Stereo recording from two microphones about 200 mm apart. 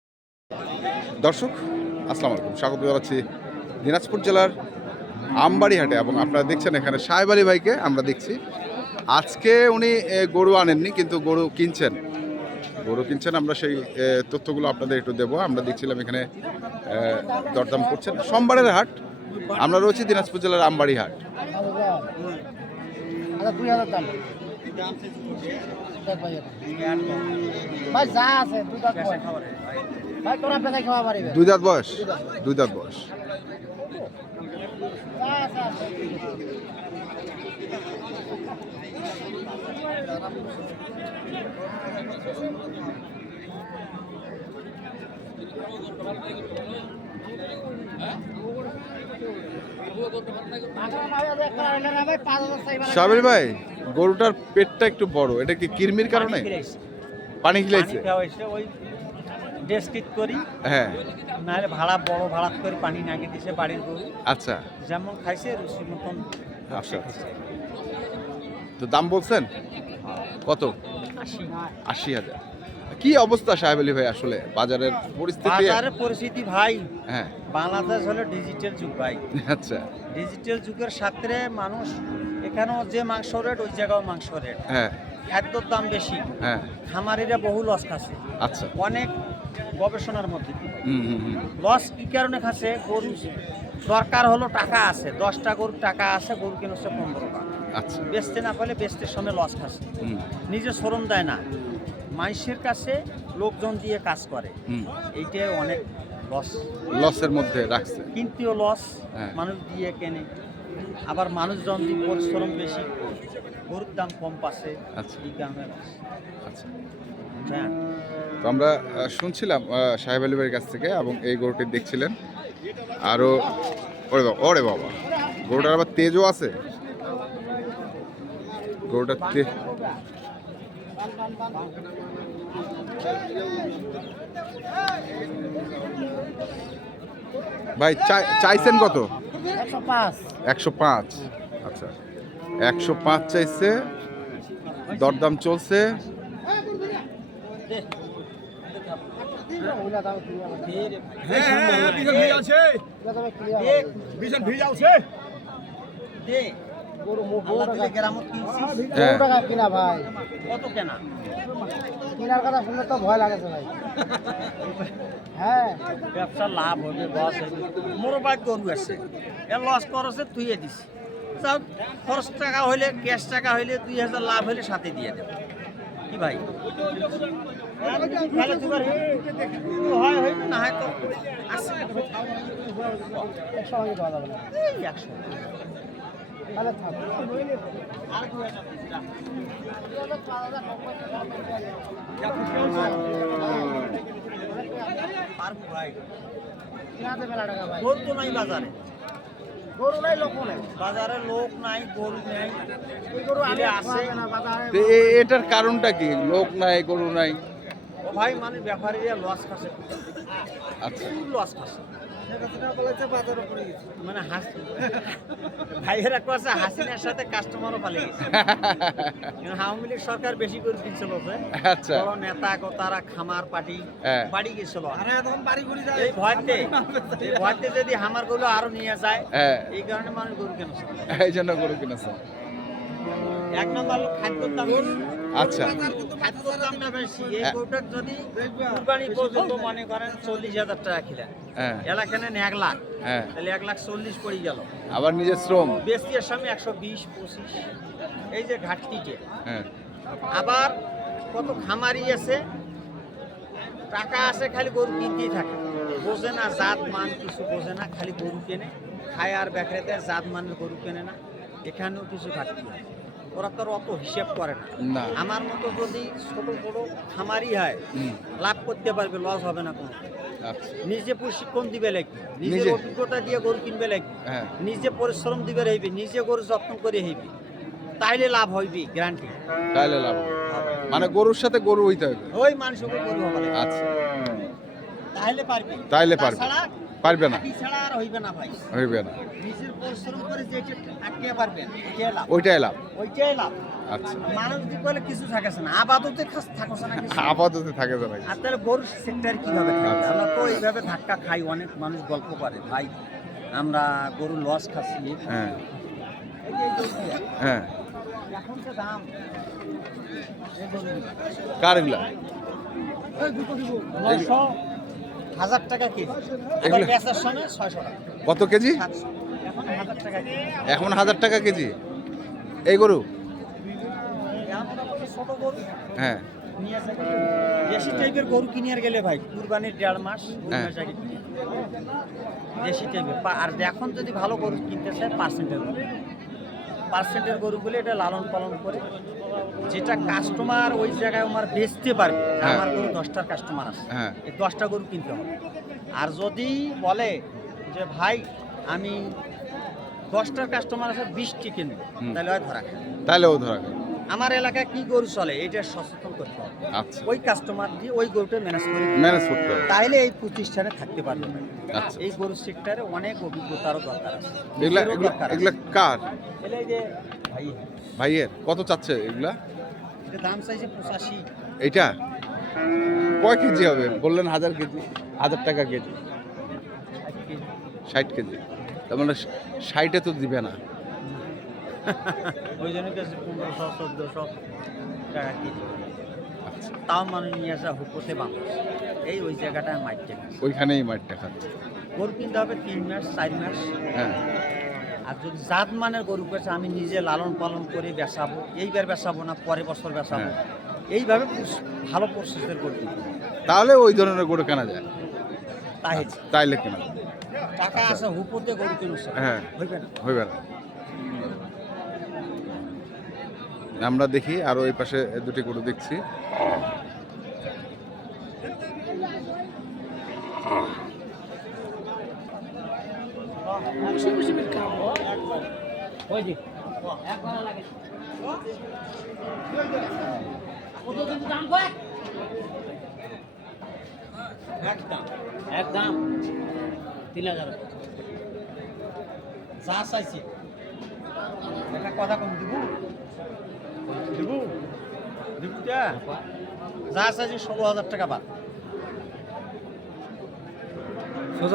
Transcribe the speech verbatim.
দর্শক আসসালামু আলাইকুম, স্বাগত জানাচ্ছি দিনাজপুর জেলার আমবাড়ি হাটে। এবং আপনারা দেখছেন এখানে সাহেব আলী ভাইকে আমরা দেখছি। আজকে উনি গরু আনেননি, কিন্তু গরু কিনছেন গরু কিনছেন আমরা সেই তথ্যগুলো আপনাদের একটু দেবো। আমরা দেখছিলাম এখানে দরদাম করছেন। সোমবারের হাট, আমরা রয়েছি দিনাজপুর জেলার আমবাড়ি হাট। দুই দাঁত বয়স দুই দাঁত বয়স সাবির ভাই, গরুটার পেটটা একটু বড়, এটা কি কিরমির কারণে? পানি খিলাইছে, ওই ডেস্কিট করি, হ্যাঁ, নাহলে ভাড়া বড় ভাড়া করে পানি নাগি দিছে বাড়ির গরু। আচ্ছা, যেমন খাইছে রুচি মতন। আচ্ছা, তো দাম বলছেন কত? আশি হাজার। কি অবস্থা সাহেব আলী ভাই আসলে বাজারের পরিস্থিতি? বাজারের পরিস্থিতি ভাই, হ্যাঁ, বাংলাদেশ হলো ডিজিটাল যুগ ভাই। আচ্ছা, ডিজিটাল যুগের সাথে মানুষ এখানেও যে মাংস রেট ওই জায়গাও মাংস রেট, হ্যাঁ, খাদ্যর দাম বেশি, হ্যাঁ, খামারিরা বহু লস খাচ্ছে। আচ্ছা, অনেক গবেষণার মধ্যে লস কি কারণে খাচ্ছে? গরু দরকার হলো টাকা আছে, দশটা গরুর টাকা আছে, গরু কিনে হচ্ছে পনেরোটা। আচ্ছা, বেচতে না পারলে বেচতের সময় লস খাচ্ছে, নিজে শ্রম দেয় না, মানুষের কাছে লোকজন দিয়ে কাজ করে, এইটাই অনেক লস লসের মধ্যে রাখছে। কিনতেও লস, মানুষ দিয়ে কেনে, আবার মানুষজন দিয়ে পরিশ্রম বেশি, গরুর দাম কম পাচ্ছে। আচ্ছা, এই কারণে লস। আচ্ছা, হ্যাঁ, তো আমরা শুনছিলাম সাহেব আলী ভাইয়ের কাছ থেকে, এবং এই গরুটি দেখছিলেন। আরও ওরে বাবা ওরে বাবা গরুটার আবার তেজও আছে। গরুটার তেজ ভাই চাইছেন কত? একশো পাঁচ। আচ্ছা, একশো পাঁচ চাইছে, দরদাম চলছে। ব্যবসা লাভ হবে, মোর বাইক গরু আছে, লস করছে তুই দিস, খরচ টাকা হইলে ক্যাশ টাকা হইলে দুই হাজার লাভ হইলে সাথে দিয়ে দেব। কি ভাই, না হয় তো একশো গরু তো নাই বাজারে, গরু নাই, লোক নাই বাজারে, লোক নাই, গরু নাই। এটার কারণটা কি? লোক নাই, গরু নাই ভাই, মানে ব্যাপারীরা লস খাচ্ছে। আচ্ছা, লস খাচ্ছে, মানে ভাইয়েরা করছে হাসিনার সাথে কাস্টমারও পালিয়ে গেছে। আওয়ামী লীগ সরকার বেশি করে দিচ্ছিল, বড় নেতা তারা খামার পার্টি বাড়ি গেছিল, এই ভয়তে এই ভয়তে যদি হামার গুলো আরো নিয়ে যায়, এই কারণে মানুষ গরু কেনেছে, এই জন্য গরু কিনেছে। এক নাম্বার হলো খাদ্যর দাম। আচ্ছা, খাদ্যর দামটা বেশি। এই গরুটার যদি কুরবানি পর্যন্ত মনে করেন চল্লিশ হাজার টাকা কিনা, হ্যাঁ এলাকা নেন এক লাখ, হ্যাঁ তাহলে এক লাখ চল্লিশ পড়ে গেল। আবার নিজের শ্রম বেশির সামনে একশো বিশ পঁচিশ, এই যে ঘাটতিতে। হ্যাঁ আবার কত খামারি আছে, টাকা আছে খালি গরু কিনতেই থাকে, বোঝে না জাত মান কিছু বোঝে না, খালি গরু কেনে খায় আর বেকরে দেয়, জাত মানের গরু কেনে না। এখানেও কিছু ঘাটতি, ওরা তো অত হিসেব করে না। আমার মতো যদি ছোট বড় খামারি হয় লাভ করতে পারবে, লস হবে না কোনো। নিজে প্রশিক্ষণ দিবে লাগবে, নিজের অভিজ্ঞতা দিয়ে গরু কিনবে লাগবে, নিজে পরিশ্রম দিবে হইবে, নিজে গরু যত্ন করে হইবে, তাইলে লাভ হইবে, গ্যারান্টি। তাইলে লাভ মানে গরুর সাথে গরু হইতে হবে, ওই মানুষকে গরু হবে। আচ্ছা, তাইলে পারবে, তাইলে পারবে, পারবে না ছাড়া আর হইবে না ভাই, হইবে না। নিজের পরিশ্রম করে যেটা আটকে পারবেন ওইটাই লাভ, ওইটাই লাভ, ওইটাই লাভ। আচ্ছা, মানুষ দি বলে কিছু থাকেছে না, আপাততে থাকছে না, কিছু আপাততে থাকেছে না। আর তাহলে গরুর সেক্টর কিভাবে থাকবে? আমরা তো এইভাবে ধাক্কা খাই, অনেক মানুষ গল্প করে ভাই আমরা গরু লস খাচ্ছি। হ্যাঁ হ্যাঁ, এখন তো দাম কারগুলা নয়শো হাজার টাকা কেজি, বেচার সময় ছয়শো টাকা। কত কেজি? এখন হাজার টাকা কেজি। এখন হাজার টাকা কেজি এই গরু? ছোট গরু, হ্যাঁ দেশি টাইপের গরু কিনে আর গেলে ভাই কুরবানির দেড় মাস দুই মাস আগে কিনে দেশি টাইপের। আর এখন যদি ভালো গরু কিনতে চায় পার্সেন্টের গরু, পার্সেন্টের গরুগুলো এটা লালন পালন করে, যেটা কাস্টমার ওই জায়গায় আমার বেচতে পারবে। আমার গরু দশটার কাস্টমার আছে, এই দশটা গরু কিনতে হবে। আর যদি বলে যে ভাই আমি দশটার কাস্টমার আছে বিশটি কিনবো, তাহলে হয় ধরা খায়, তাহলে ও ধরা খায়। আমার এলাকায় কি গরু চলে এটা সচেতন করতে হবে। আচ্ছা, ওই কাস্টমার দিয়ে ওই গরুটা ম্যানেজ করে ম্যানেজ করতে হবে, তাইলে এই প্রতিষ্ঠানে থাকতে পারবে। আচ্ছা, এই গরু সেক্টরে অনেক অভিজ্ঞতারও দরকার আছে। এগুলা এগুলা কার? এই যে ভাই ভাইয়ের। কত চাচ্ছে এগুলা? এটা দাম চাইছে পঁচাশি। এটা কয় কেজি হবে বললেন? হাজার কেজি, হাজার টাকা কেজি, ষাট কেজি। তার মানে ষাটে তো দিবে না, ওই জন্য পনেরোশো চোদ্দশো টাকা কেজি। তাও মানুষ নিয়ে আসা হুকোতে বাংলা, এই ওই জায়গাটায় মাইটটা খাচ্ছে, ওইখানেই মাইটটা খাচ্ছে। গরু কিনতে হবে তিন মাস চার মাস। হ্যাঁ, আর যদি জাত মানের গরু পেয়েছে আমি নিজে লালন পালন করে বেচাবো, এইবার বেচাবো না পরে বছর বেচাবো, এইভাবে ভালো প্রসেসের গরু দিতে, তাহলে ওই ধরনের গরু কেনা যায়। তাই তাইলে কেনা টাকা আছে হুকোতে গরু কিনছে, হ্যাঁ হইবে না, হইবে না। আমরা দেখি আরো এই পাশে দুটি গরু দেখছি। একদম তিন হাজার যা চাইছি একটা কথা কম দিব দিব দিব যা চাইছি ষোলো হাজার টাকা বাদ।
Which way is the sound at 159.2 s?
25° left (ahead or behind).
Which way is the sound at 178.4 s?
10° right (ahead or behind).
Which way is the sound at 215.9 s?
10° right (ahead or behind).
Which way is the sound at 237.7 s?
5° right (ahead or behind).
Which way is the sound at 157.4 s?
30° left (ahead or behind).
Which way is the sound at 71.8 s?
5° right (ahead or behind).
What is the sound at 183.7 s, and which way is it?
Speech, 10° left (ahead or behind).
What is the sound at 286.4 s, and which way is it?
A man's voice, 20° left (ahead or behind).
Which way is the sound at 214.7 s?
55° right (ahead or behind).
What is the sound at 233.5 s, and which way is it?
Speech, 5° right (ahead or behind).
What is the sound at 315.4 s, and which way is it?
Speech, 20° right (ahead or behind).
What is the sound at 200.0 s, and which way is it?
A man's voice, 10° left (ahead or behind).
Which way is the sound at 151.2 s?
60° right (ahead or behind).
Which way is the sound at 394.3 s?
45° right (ahead or behind).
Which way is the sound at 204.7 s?
5° right (ahead or behind).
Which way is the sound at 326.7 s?
30° right (ahead or behind).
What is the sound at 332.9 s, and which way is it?
Speech, 10° right (ahead or behind).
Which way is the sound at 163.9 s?
50° left (ahead or behind).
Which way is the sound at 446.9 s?
5° right (ahead or behind).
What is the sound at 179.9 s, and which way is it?
Speech, 10° right (ahead or behind).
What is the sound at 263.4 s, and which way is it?
A man's voice, 5° right (ahead or behind).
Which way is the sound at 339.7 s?
5° right (ahead or behind).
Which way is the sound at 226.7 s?
60° right (ahead or behind).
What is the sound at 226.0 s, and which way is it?
Speech, 10° right (ahead or behind).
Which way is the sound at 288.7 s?
Centre (ahead or behind).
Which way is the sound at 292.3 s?
Centre (ahead or behind).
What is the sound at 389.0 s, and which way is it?
A man's voice, 5° right (ahead or behind).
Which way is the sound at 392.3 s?
5° right (ahead or behind).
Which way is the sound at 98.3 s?
5° right (ahead or behind).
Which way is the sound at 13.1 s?
5° left (ahead or behind).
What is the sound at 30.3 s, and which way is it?
A man's voice, 10° left (ahead or behind).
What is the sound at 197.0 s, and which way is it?
A man's voice, 5° left (ahead or behind).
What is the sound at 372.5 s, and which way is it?
Cattle, 60° right (ahead or behind).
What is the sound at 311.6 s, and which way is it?
A man's voice, 5° left (ahead or behind).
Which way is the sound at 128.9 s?
5° left (ahead or behind).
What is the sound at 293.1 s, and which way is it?
Speech, 15° left (ahead or behind).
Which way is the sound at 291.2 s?
20° left (ahead or behind).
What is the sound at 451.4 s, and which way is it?
A man's voice, 65° right (ahead or behind).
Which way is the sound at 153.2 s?
40° left (ahead or behind).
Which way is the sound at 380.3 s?
Centre (ahead or behind).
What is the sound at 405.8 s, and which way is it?
A man's voice, 10° right (ahead or behind).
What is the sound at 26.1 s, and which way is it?
A man's voice, 15° left (ahead or behind).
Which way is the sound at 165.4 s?
15° left (ahead or behind).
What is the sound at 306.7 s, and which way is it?
Speech, 60° right (ahead or behind).